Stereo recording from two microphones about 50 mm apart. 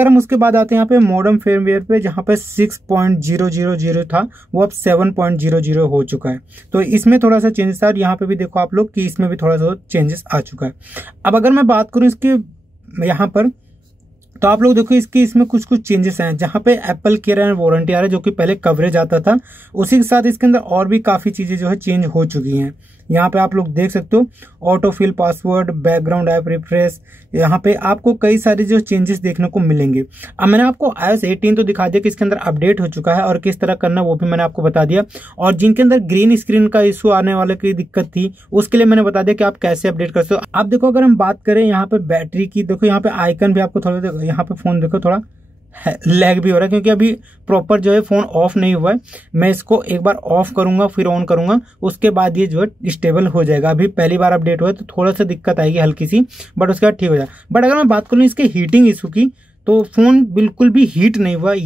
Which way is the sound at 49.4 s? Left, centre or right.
Right.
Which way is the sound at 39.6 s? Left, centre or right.
Centre.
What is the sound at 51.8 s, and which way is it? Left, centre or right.
Speech, right.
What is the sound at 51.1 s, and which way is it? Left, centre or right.
Speech, centre.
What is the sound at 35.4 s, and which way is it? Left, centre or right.
Speech, right.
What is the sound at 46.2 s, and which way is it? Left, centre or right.
Speech, right.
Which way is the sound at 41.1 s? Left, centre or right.
Right.